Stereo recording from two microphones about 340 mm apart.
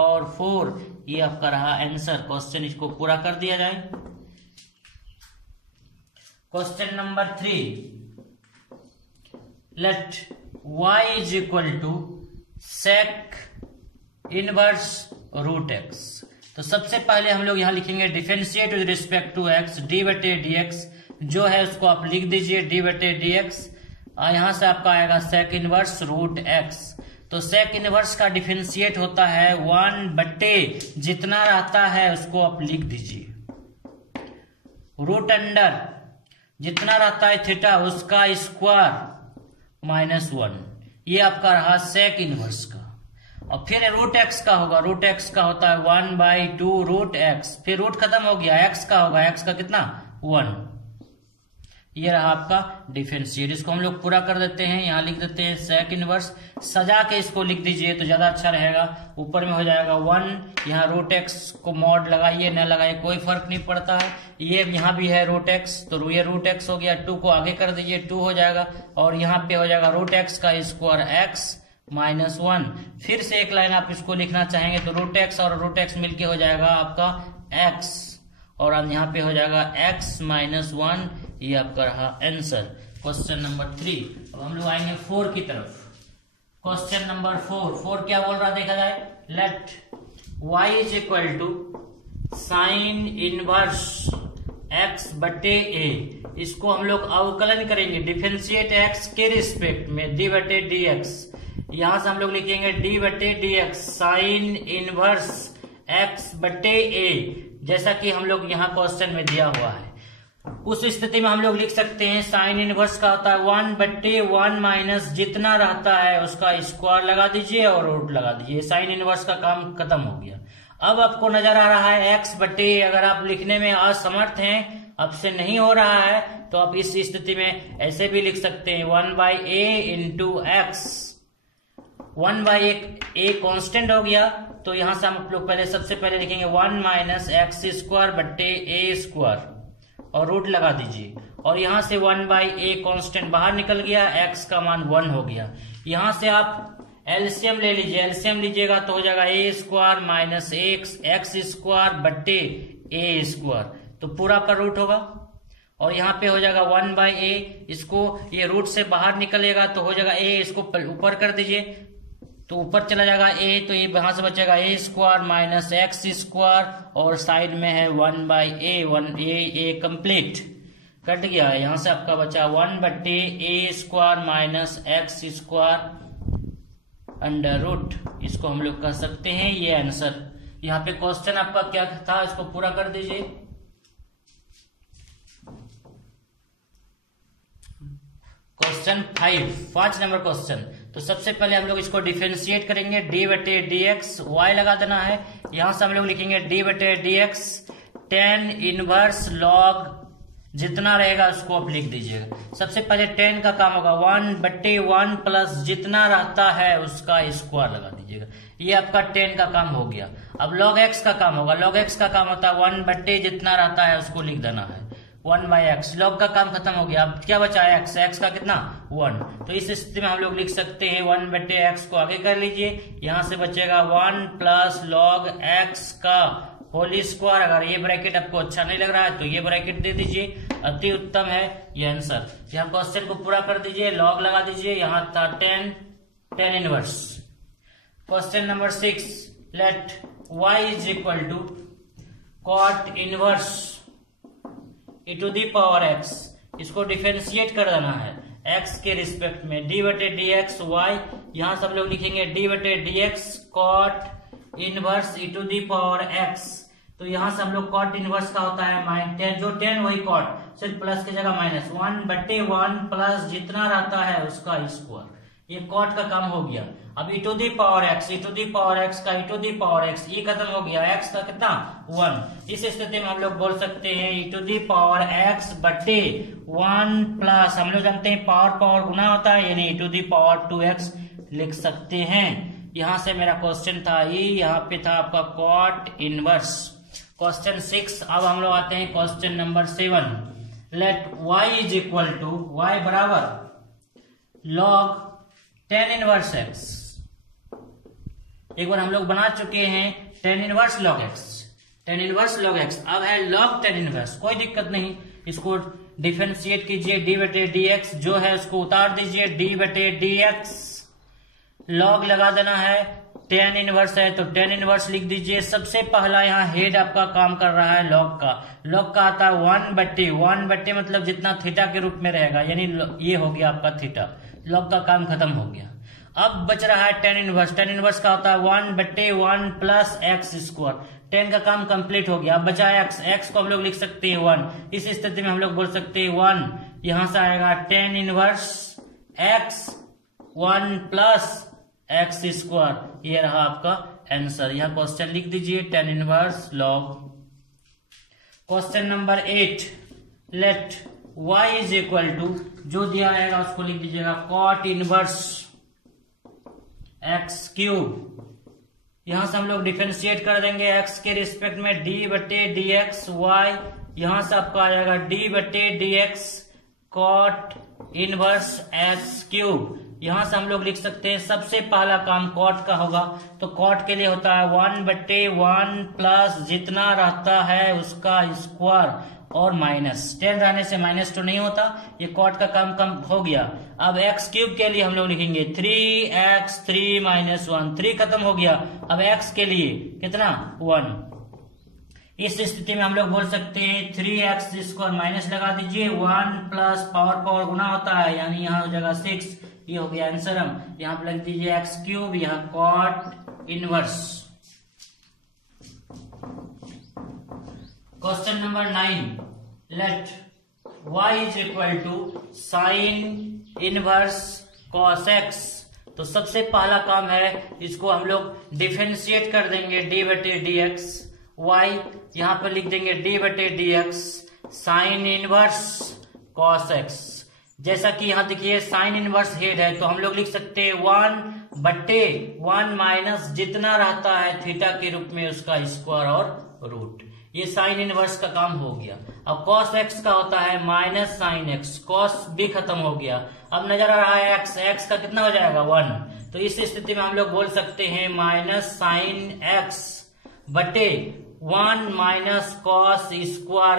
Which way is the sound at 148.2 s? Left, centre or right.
Centre.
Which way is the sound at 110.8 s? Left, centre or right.
Centre.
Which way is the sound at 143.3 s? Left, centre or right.
Right.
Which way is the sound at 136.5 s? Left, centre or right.
Right.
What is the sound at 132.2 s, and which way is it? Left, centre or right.
A man's voice, right.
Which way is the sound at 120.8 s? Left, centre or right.
Right.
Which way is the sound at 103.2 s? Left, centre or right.
Right.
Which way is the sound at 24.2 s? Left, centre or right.
Right.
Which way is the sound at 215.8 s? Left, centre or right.
Right.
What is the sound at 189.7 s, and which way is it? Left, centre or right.
Speech, right.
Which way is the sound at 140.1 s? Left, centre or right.
Right.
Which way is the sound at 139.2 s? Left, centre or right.
Right.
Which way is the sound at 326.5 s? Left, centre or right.
Right.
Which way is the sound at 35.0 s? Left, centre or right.
Right.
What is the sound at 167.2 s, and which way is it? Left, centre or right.
Speech, right.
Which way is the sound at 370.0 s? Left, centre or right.
Centre.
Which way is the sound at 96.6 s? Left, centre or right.
Right.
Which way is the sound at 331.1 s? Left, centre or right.
Right.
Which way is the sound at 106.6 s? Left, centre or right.
Right.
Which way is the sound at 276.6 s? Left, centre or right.
Right.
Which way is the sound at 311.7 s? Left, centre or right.
Right.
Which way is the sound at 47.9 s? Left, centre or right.
Right.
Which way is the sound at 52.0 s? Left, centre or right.
Right.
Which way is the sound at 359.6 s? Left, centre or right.
Centre.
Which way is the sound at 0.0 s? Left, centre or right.
Right.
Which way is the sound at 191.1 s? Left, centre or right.
Right.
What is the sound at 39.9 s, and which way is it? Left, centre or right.
A man's voice, right.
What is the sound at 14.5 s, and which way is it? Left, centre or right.
A man's voice, right.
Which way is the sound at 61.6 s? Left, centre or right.
Right.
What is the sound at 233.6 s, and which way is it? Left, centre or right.
Speech, centre.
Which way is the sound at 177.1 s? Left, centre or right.
Right.